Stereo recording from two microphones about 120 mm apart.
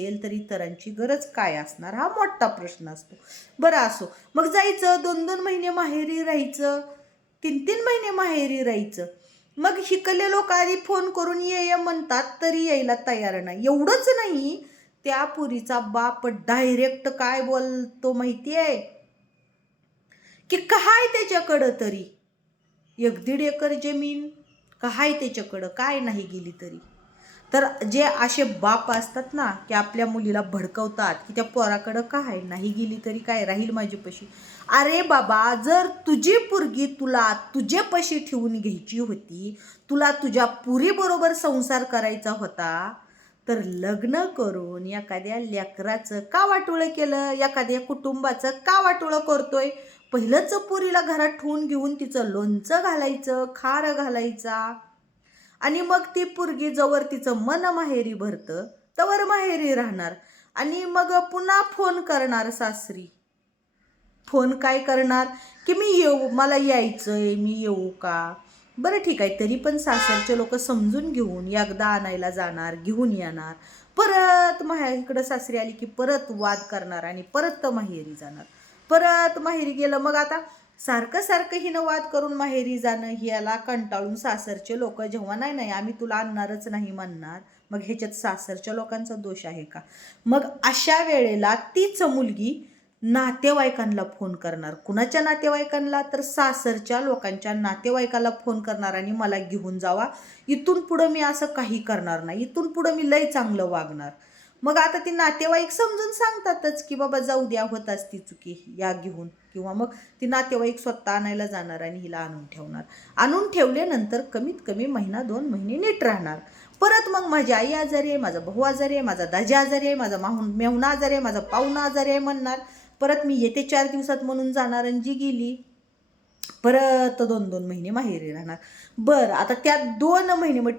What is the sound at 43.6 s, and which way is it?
A woman's voice, 25° right (ahead or behind).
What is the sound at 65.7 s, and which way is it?
A woman's voice, 25° right (ahead or behind).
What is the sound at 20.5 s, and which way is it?
A woman's voice, 25° right (ahead or behind).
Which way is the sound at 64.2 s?
30° right (ahead or behind).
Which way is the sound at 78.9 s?
25° right (ahead or behind).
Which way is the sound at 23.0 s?
30° right (ahead or behind).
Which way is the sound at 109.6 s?
30° right (ahead or behind).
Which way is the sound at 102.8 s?
25° right (ahead or behind).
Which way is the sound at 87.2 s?
20° right (ahead or behind).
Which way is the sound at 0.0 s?
30° right (ahead or behind).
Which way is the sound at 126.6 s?
25° right (ahead or behind).